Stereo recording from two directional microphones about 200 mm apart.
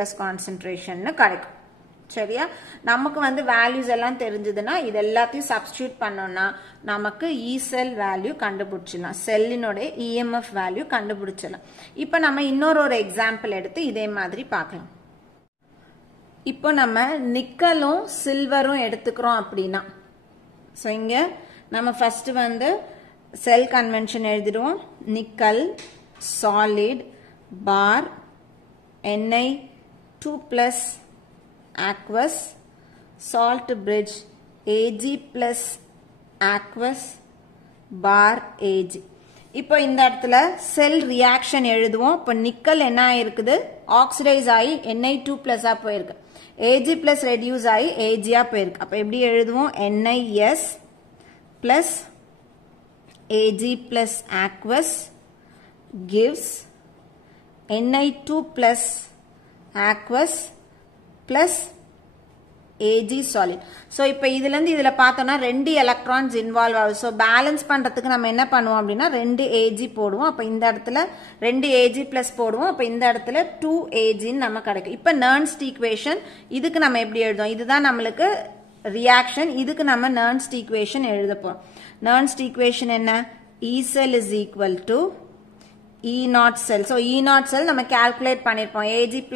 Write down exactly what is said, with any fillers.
Concentration கிடைக்கும். சரியா? நமக்கு வந்து வேல்யூஸ் எல்லாம் தெரிஞ்சதுன்னா இது எல்லாத்தையும் சப்ஸ்டிட்யூட் பண்ணோம்னா நமக்கு இ செல் வேல்யூ கண்டுபிடிச்சிடலாம், செல்லினோட இஎம்எஃப் வேல்யூ கண்டுபிடிச்சிடலாம். இப்போ நம்ம இன்னொரு ஒரு எக்ஸாம்பிள் எடுத்து இதே மாதிரி பார்க்கலாம். இப்போ நம்ம நிக்கலும் சில்வரும் எடுத்துக்கிறோம் அப்படின்னா, ஸோ இங்க நம்ம ஃபர்ஸ்ட் வந்து செல் கன்வென்ஷன் எழுதிடுவோம். நிக்கல் சாலிட் பார் NI two plus aqueous salt bridge Ag plus aqueous bar Ag. இப்போ இந்த இடத்துல செல் ரியாக்ஷன் எழுதுவோம். இப்போ நிக்கல் என்ன ஆயிருக்குது, ஆக்சிடைஸ் ஆகி என் ஐ டூ பிளஸ் ஆ போயிருக்கு, Ag பிளஸ் ரெடியூஸ் ஆகி Ag ஆ போயிருக்கு. அப்ப எப்படி எழுதுவோம், என் I S plus Ag plus aqueous gives N I two plus aqueous plus Ag solid. So இப்போ இதுல இருந்து இதுல பார்த்தோம்னா ரெண்டு எலக்ட்ரான்ஸ் இன்வால்வ் ஆகுது. ஸோ பேலன்ஸ் பண்றதுக்கு நம்ம என்ன பண்ணுவோம் அப்படின்னா ரெண்டு Ag போடுவோம். அப்ப இந்த இடத்துல ரெண்டு Ag பிளஸ் போடுவோம். அப்ப இந்த இடத்துல டூ Ag நம்ம கிடைக்கும். இப்ப நெர்ன்ஸ்ட் ஈக்குவேஷன் இதுக்கு நம்ம எப்படி எழுதுவோம், இதுதான் நம்மளுக்கு ரியாக்ஷன், இதுக்கு நம்ம நெர்ன்ஸ்ட் ஈக்குவேஷன் எழுத போறோம். நெர்ன்ஸ்ட் ஈக்குவேஷன் என்ன, E cell is equal to E naught cell. So E naught cell நம்ம கால்குலேட் பண்ணிருப்போம். Ag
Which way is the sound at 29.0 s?
30° left (ahead or behind).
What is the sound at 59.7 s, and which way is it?
A woman's voice, 20° left (ahead or behind).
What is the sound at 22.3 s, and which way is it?
A woman's voice, 35° left (ahead or behind).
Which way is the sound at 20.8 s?
30° left (ahead or behind).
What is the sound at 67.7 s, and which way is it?
A woman's voice, 10° left (ahead or behind).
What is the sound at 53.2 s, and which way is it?
A woman's voice, 35° left (ahead or behind).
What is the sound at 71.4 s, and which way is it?
A woman's voice, centre (ahead or behind).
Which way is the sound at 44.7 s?
25° left (ahead or behind).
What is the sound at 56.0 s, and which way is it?
A woman's voice, 25° left (ahead or behind).